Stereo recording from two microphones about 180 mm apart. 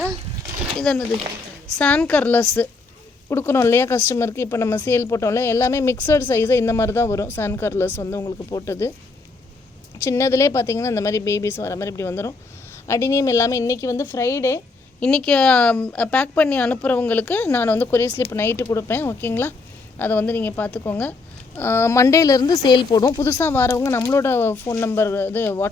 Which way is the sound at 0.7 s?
Centre (ahead or behind).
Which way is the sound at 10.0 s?
15° left (ahead or behind).